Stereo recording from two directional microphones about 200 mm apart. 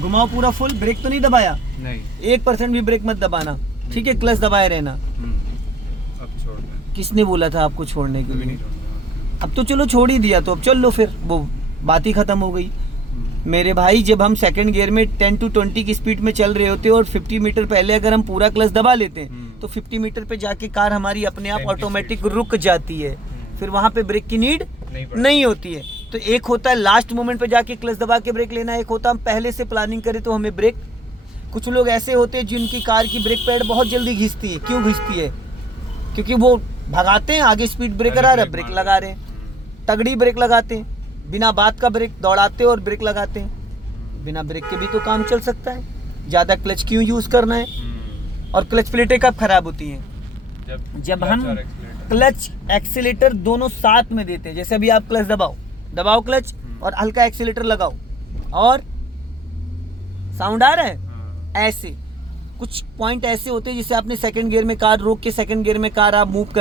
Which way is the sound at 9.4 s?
30° right (ahead or behind).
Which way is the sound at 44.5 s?
20° right (ahead or behind).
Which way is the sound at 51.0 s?
45° left (ahead or behind).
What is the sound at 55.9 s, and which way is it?
A man's voice, 5° right (ahead or behind).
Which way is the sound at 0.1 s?
40° right (ahead or behind).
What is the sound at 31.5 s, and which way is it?
Speech, 20° right (ahead or behind).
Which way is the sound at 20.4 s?
10° left (ahead or behind).